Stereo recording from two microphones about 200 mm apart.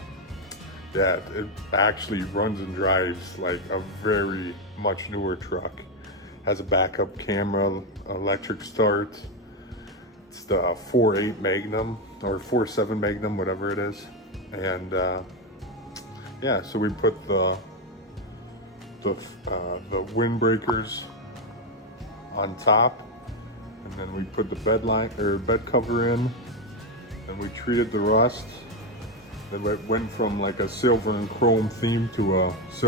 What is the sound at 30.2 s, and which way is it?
Speech, 45° left (ahead or behind).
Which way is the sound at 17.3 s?
65° left (ahead or behind).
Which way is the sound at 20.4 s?
20° left (ahead or behind).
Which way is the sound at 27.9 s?
60° left (ahead or behind).